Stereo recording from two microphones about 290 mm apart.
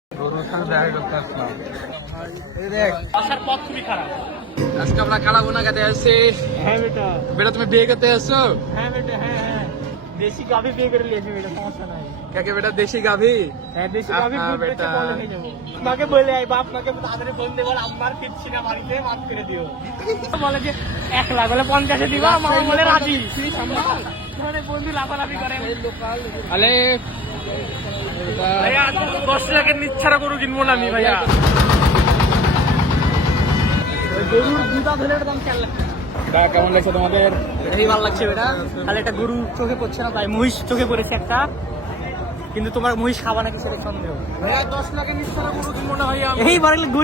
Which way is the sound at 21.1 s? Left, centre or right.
Centre.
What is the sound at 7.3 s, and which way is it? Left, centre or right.
A man's voice, centre.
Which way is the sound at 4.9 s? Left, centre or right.
Centre.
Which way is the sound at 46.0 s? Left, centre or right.
Centre.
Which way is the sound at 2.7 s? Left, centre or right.
Centre.